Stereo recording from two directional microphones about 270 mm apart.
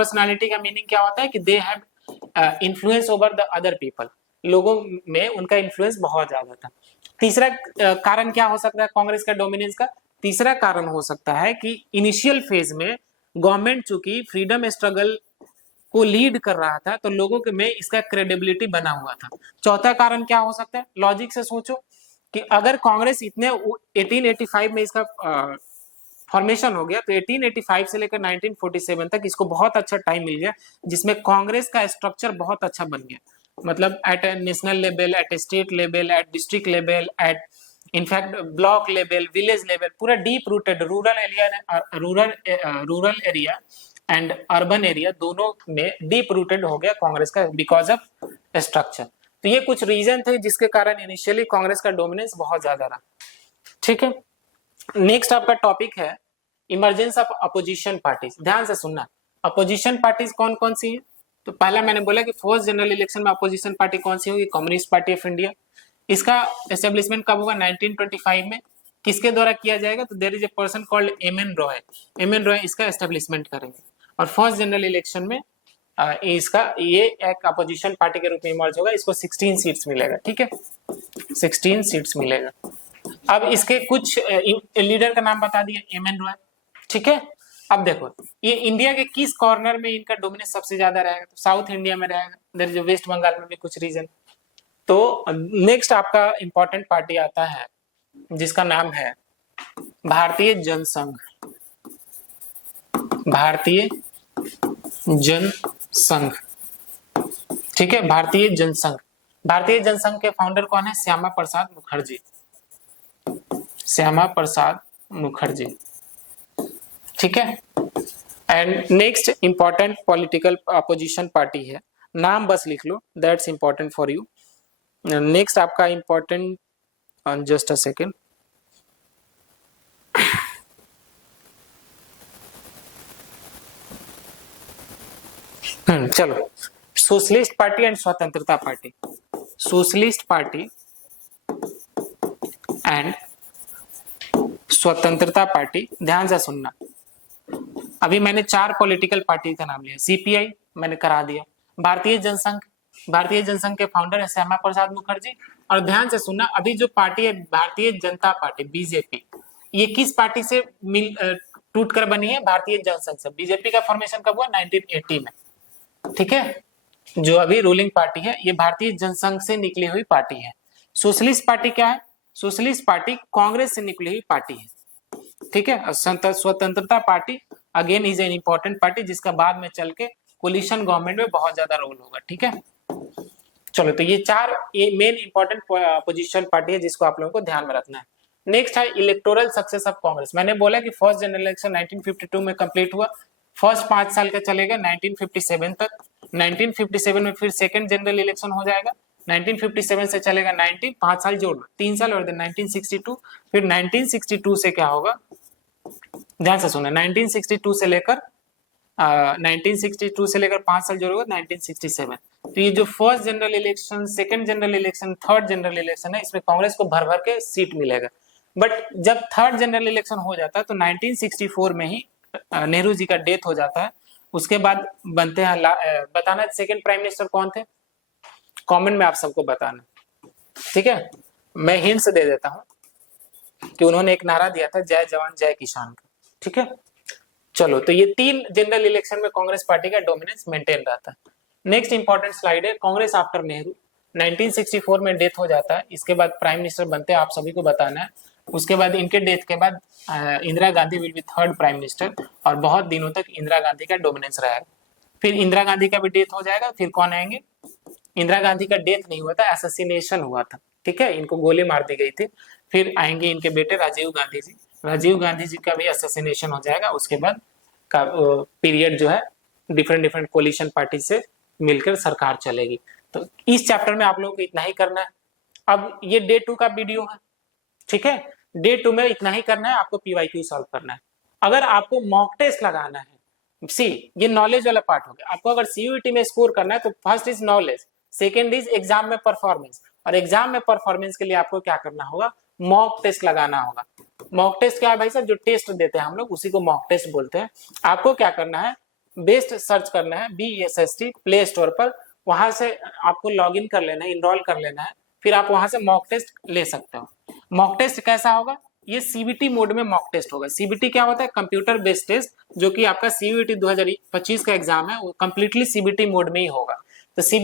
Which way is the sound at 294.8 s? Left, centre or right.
Centre.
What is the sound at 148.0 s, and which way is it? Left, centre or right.
Speech, centre.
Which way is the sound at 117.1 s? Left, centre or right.
Centre.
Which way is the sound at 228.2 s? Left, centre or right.
Centre.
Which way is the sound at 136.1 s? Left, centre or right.
Centre.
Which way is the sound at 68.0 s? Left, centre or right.
Centre.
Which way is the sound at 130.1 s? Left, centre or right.
Centre.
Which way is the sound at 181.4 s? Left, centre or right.
Centre.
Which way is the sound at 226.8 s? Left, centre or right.
Centre.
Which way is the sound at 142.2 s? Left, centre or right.
Centre.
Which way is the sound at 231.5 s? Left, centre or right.
Centre.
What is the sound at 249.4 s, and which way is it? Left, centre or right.
Speech, centre.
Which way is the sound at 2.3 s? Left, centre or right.
Centre.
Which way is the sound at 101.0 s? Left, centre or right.
Centre.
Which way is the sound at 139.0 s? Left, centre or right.
Centre.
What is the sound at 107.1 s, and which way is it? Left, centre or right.
Chopping, centre.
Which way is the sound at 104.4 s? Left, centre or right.
Centre.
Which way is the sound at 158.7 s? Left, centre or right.
Centre.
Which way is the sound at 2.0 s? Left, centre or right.
Left.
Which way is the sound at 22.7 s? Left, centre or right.
Centre.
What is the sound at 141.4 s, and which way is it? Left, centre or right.
Music, centre.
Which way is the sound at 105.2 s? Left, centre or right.
Centre.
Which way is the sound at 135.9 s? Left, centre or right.
Centre.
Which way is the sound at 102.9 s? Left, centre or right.
Centre.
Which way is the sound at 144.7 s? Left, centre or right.
Centre.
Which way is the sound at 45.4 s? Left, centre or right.
Centre.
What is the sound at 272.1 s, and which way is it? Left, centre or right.
Speech, centre.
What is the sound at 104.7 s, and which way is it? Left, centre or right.
Dishes, left.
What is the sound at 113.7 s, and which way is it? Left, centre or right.
Speech, centre.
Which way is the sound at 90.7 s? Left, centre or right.
Centre.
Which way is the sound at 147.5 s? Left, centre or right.
Centre.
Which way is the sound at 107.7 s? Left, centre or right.
Centre.